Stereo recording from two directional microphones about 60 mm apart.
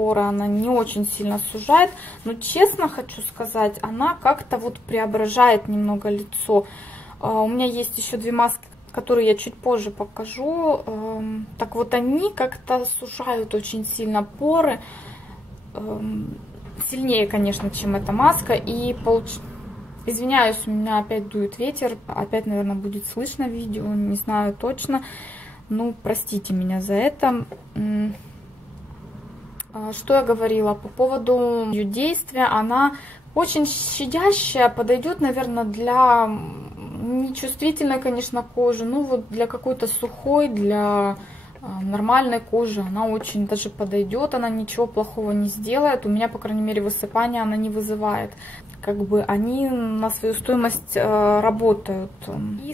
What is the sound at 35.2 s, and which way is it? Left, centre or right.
Speech, left.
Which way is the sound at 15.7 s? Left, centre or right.
Left.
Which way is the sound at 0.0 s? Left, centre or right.
Left.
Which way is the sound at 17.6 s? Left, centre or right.
Left.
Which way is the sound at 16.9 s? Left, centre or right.
Left.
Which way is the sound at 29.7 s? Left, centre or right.
Left.